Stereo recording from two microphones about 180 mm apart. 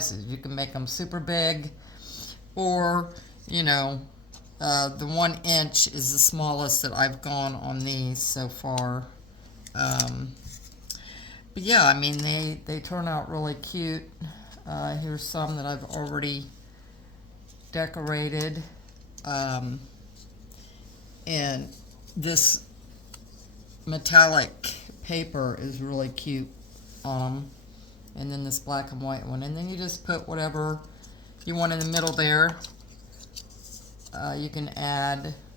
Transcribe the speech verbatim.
You can make them super big, or, you know, uh, the one inch is the smallest that I've gone on these so far. Um, but yeah, I mean, they, they turn out really cute. Uh, here's some that I've already decorated. Um, and this metallic paper is really cute on them. And then this black and white one. And then you just put whatever you want in the middle there. Uh, you can add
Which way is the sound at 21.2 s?
50° left (ahead or behind).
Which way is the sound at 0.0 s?
25° left (ahead or behind).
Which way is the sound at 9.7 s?
30° left (ahead or behind).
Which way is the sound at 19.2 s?
25° left (ahead or behind).